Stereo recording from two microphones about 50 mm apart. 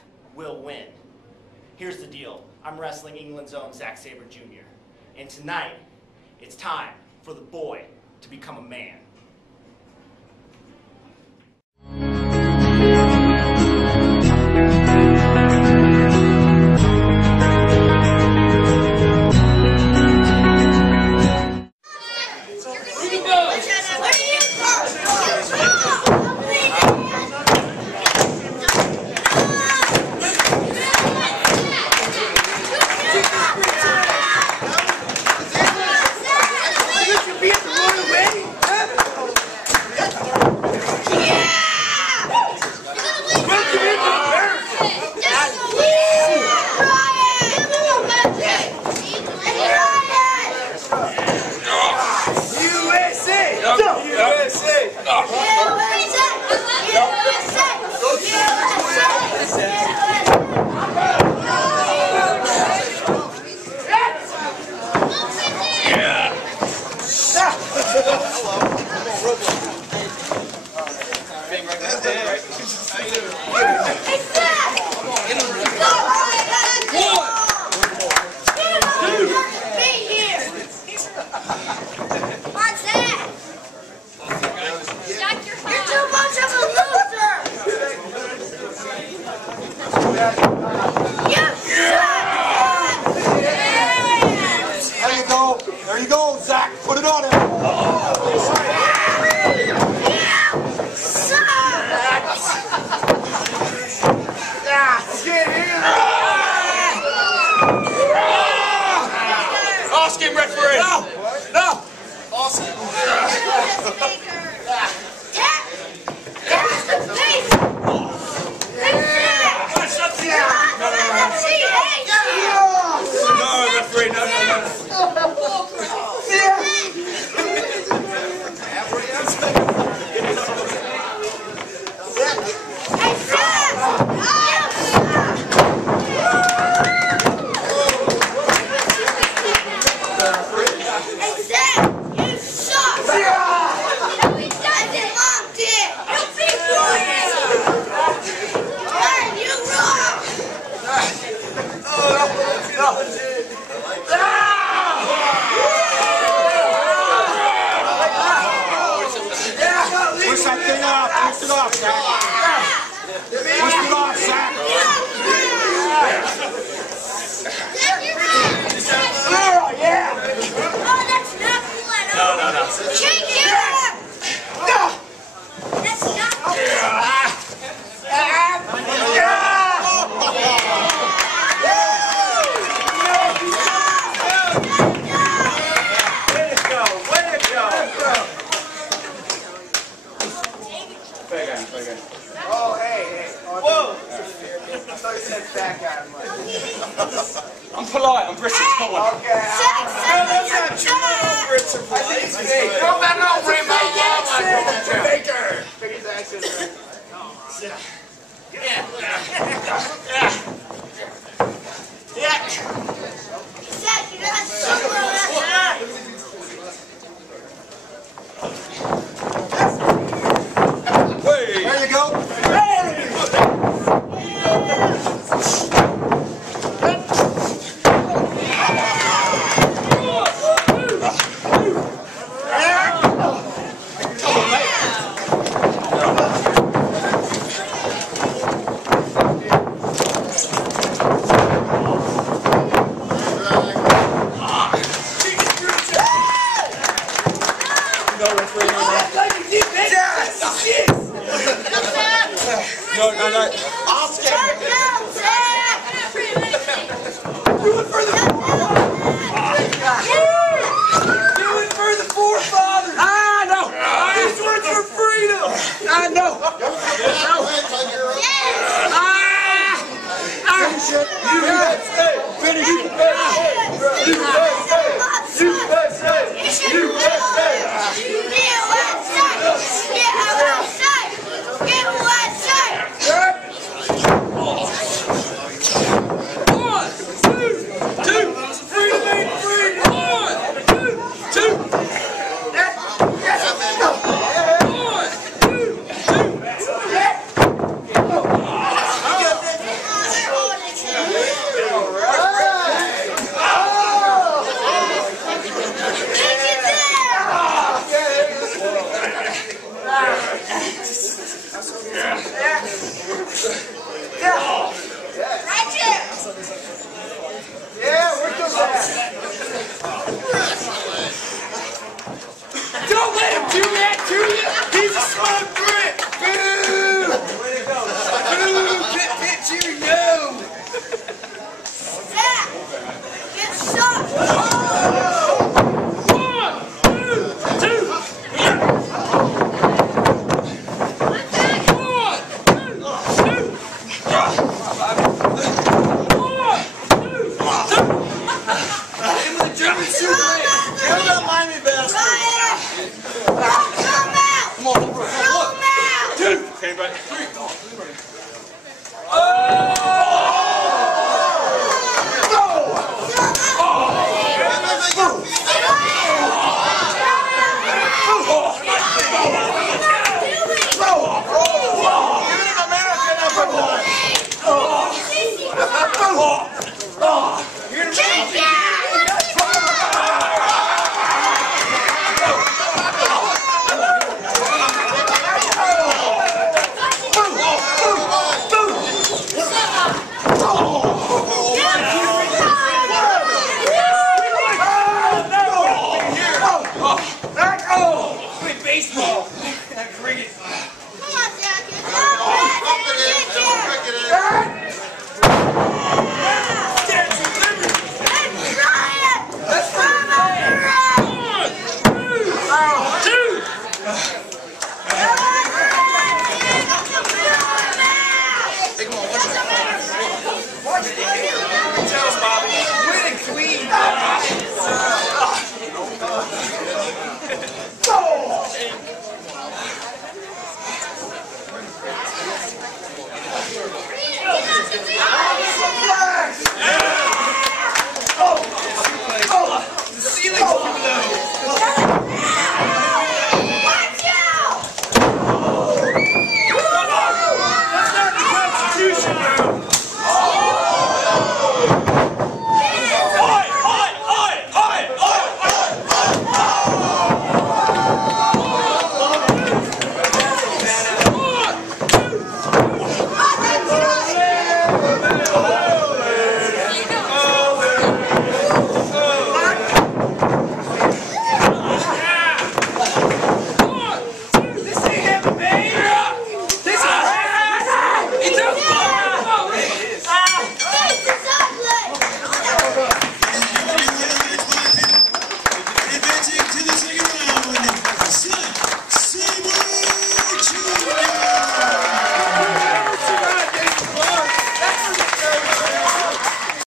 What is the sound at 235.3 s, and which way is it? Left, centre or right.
Run, centre.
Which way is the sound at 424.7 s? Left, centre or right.
Centre.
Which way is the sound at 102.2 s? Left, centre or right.
Left.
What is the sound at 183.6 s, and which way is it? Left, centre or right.
Run, centre.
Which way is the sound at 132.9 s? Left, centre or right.
Right.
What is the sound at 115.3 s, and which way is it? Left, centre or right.
Children playing, right.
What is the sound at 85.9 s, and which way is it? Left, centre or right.
Music, right.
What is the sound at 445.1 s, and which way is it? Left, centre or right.
Vehicle, centre.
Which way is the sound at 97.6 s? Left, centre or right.
Centre.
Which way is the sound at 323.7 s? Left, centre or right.
Left.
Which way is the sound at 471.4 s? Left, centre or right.
Centre.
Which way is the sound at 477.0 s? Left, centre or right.
Centre.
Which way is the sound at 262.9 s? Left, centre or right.
Centre.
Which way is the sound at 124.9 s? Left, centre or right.
Left.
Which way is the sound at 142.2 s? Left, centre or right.
Centre.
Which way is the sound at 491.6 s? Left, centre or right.
Centre.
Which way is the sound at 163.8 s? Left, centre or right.
Right.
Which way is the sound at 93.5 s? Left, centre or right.
Centre.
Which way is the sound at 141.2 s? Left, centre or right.
Centre.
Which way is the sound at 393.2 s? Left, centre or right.
Centre.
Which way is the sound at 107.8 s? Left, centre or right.
Right.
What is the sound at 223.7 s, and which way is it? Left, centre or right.
Sheep, right.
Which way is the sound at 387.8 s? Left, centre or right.
Centre.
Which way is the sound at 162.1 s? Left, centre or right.
Centre.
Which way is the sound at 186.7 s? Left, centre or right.
Right.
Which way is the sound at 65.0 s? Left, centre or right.
Centre.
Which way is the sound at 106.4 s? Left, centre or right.
Centre.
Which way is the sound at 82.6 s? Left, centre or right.
Centre.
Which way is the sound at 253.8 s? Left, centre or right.
Right.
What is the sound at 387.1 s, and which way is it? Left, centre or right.
Children playing, centre.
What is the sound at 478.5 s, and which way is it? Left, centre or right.
Chatter, right.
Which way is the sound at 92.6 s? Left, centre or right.
Right.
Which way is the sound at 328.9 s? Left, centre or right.
Left.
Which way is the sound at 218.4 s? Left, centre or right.
Centre.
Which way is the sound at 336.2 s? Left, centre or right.
Centre.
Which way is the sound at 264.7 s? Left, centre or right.
Left.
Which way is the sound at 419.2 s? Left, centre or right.
Right.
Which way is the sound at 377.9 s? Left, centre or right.
Centre.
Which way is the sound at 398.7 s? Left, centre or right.
Left.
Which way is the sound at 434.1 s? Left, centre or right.
Right.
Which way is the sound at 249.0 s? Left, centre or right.
Left.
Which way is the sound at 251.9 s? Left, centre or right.
Centre.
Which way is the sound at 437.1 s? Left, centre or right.
Right.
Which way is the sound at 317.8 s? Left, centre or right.
Left.